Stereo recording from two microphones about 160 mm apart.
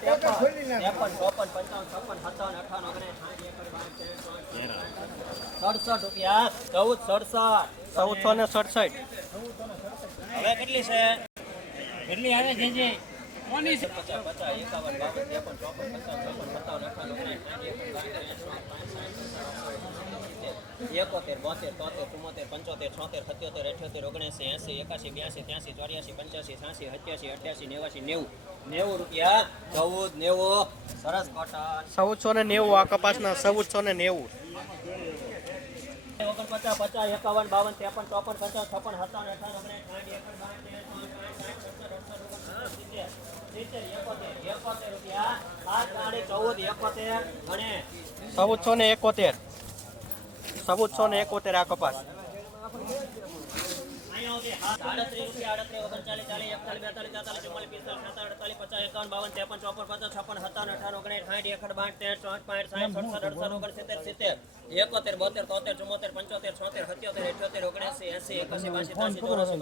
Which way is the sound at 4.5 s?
45° left (ahead or behind).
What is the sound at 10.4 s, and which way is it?
Speech, 45° right (ahead or behind).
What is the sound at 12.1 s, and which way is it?
Speech, 45° left (ahead or behind).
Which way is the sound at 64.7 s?
35° right (ahead or behind).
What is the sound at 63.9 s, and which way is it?
Speech, 20° right (ahead or behind).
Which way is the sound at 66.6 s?
90° right.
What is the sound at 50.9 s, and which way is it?
Speech, 5° right (ahead or behind).